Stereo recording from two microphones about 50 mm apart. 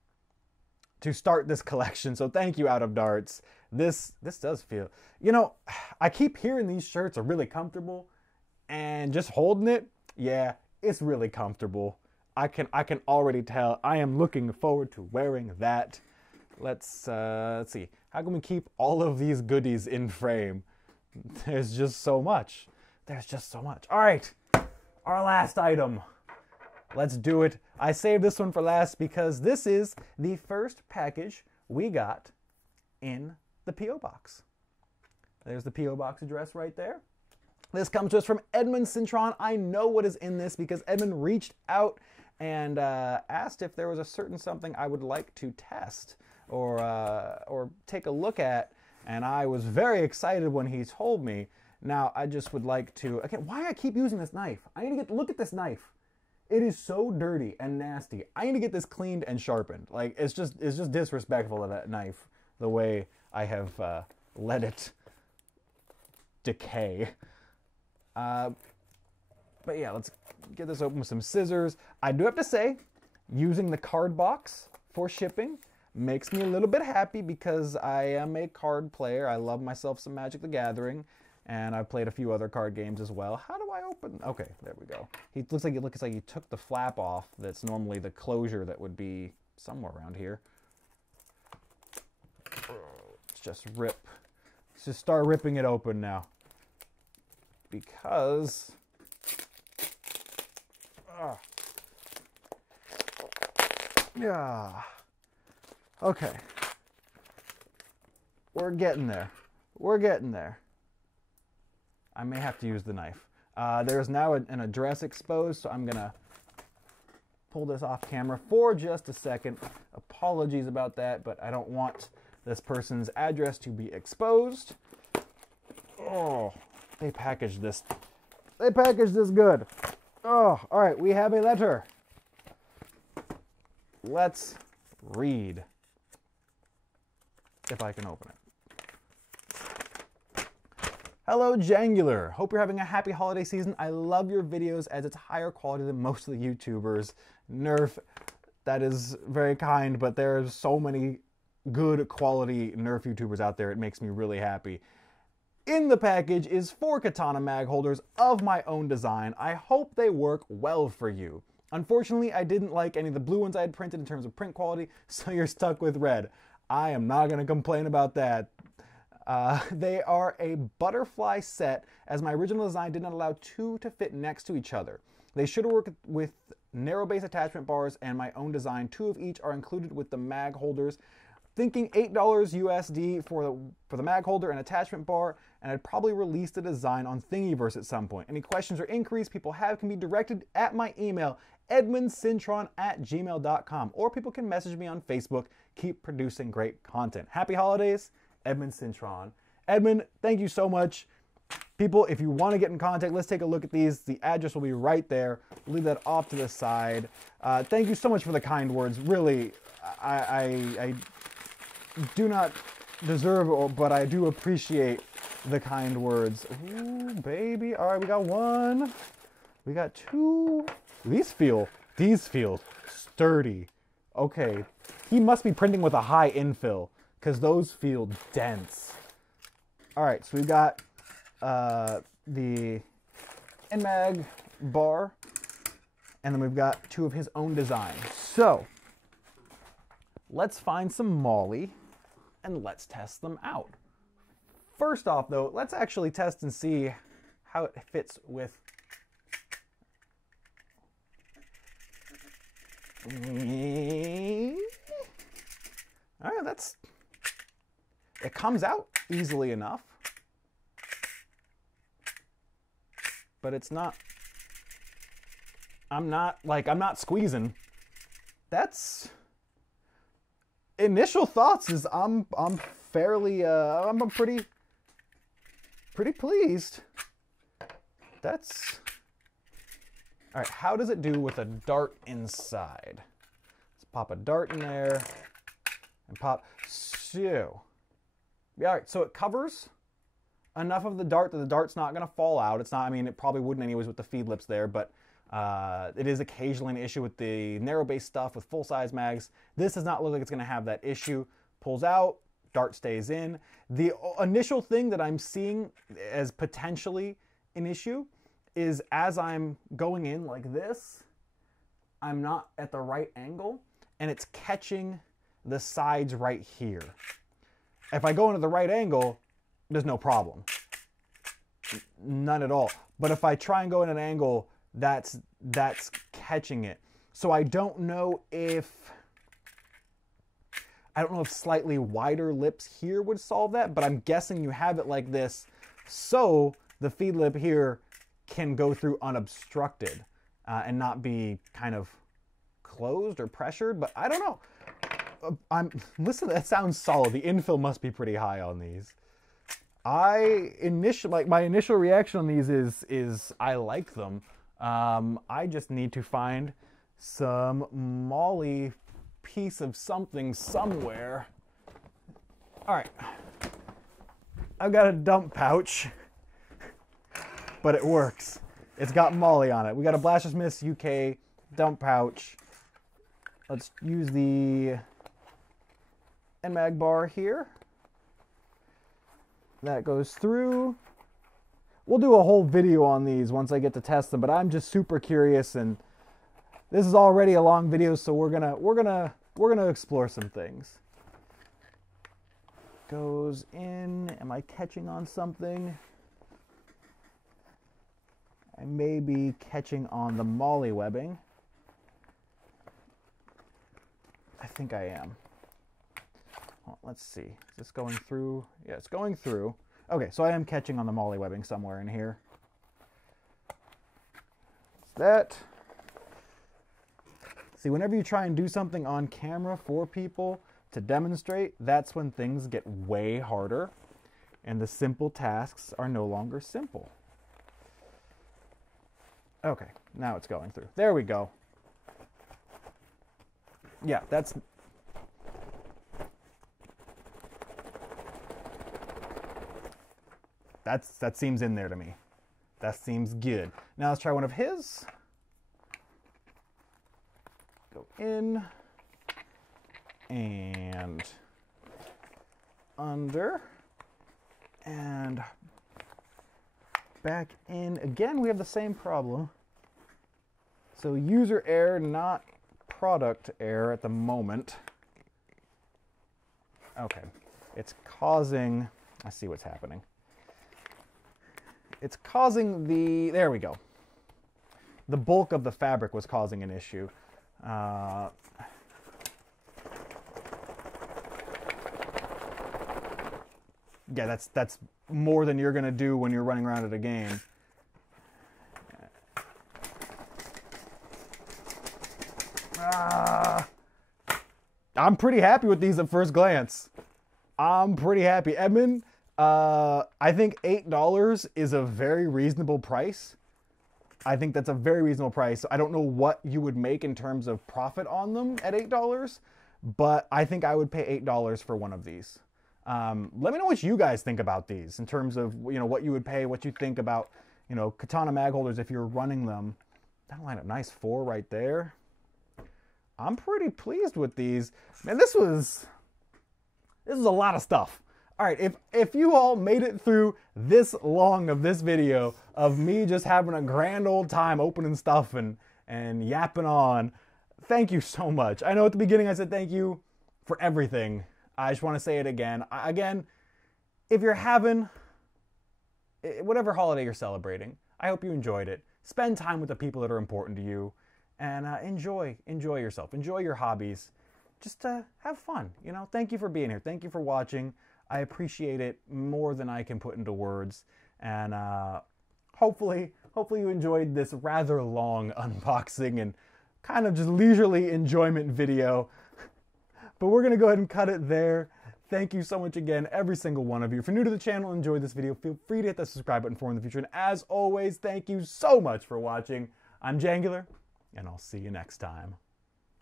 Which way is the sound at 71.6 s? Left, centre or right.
Centre.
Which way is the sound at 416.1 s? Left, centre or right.
Centre.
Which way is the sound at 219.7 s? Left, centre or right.
Centre.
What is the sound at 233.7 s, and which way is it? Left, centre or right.
Speech, left.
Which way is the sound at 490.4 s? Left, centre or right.
Centre.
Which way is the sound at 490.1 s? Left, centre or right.
Centre.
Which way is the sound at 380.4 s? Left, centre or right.
Left.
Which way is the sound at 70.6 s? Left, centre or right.
Centre.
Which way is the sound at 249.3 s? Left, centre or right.
Left.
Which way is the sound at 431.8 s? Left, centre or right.
Left.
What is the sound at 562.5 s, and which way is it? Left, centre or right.
Speech, left.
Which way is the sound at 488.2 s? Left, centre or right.
Centre.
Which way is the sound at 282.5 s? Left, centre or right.
Left.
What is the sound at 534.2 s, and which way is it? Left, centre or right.
Speech, centre.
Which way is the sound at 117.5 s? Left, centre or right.
Left.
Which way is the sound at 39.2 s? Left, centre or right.
Left.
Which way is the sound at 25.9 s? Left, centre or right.
Left.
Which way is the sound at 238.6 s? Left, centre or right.
Centre.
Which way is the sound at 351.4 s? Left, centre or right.
Right.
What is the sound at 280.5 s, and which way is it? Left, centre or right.
Speech, centre.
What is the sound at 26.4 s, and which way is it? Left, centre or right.
Speech, centre.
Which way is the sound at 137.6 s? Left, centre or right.
Centre.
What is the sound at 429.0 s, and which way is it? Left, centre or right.
Speech, left.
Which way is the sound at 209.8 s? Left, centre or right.
Left.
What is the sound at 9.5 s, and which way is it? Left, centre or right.
Speech, centre.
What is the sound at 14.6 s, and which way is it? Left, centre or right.
Speech, centre.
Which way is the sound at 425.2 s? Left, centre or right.
Centre.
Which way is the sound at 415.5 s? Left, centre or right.
Left.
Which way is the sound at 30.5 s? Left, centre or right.
Left.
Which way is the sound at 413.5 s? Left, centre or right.
Left.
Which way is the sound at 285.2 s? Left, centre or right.
Left.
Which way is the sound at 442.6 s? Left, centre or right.
Centre.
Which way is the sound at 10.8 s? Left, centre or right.
Left.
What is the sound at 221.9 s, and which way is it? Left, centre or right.
Speech, centre.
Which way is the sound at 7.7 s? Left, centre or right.
Left.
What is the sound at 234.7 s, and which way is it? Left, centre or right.
Typing, centre.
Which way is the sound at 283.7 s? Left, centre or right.
Centre.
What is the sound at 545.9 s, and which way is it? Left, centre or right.
Speech, centre.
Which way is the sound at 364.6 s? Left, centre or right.
Left.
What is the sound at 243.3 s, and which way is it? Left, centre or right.
Speech, right.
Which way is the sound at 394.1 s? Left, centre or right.
Left.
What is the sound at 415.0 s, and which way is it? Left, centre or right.
Speech, centre.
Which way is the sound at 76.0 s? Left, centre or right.
Centre.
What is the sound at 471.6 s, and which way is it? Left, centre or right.
Speech, centre.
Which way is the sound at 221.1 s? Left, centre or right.
Centre.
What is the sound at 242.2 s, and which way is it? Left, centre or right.
Speech, centre.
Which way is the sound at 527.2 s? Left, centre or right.
Centre.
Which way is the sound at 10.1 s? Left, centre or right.
Left.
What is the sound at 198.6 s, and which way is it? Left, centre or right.
Speech, left.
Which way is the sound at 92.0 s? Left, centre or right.
Left.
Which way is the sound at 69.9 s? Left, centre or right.
Left.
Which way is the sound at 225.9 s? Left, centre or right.
Centre.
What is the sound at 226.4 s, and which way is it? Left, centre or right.
Speech, centre.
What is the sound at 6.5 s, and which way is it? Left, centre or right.
Speech, left.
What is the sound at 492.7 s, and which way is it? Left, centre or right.
Speech, left.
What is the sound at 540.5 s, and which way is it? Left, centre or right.
Speech, centre.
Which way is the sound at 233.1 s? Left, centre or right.
Left.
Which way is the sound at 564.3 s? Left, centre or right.
Centre.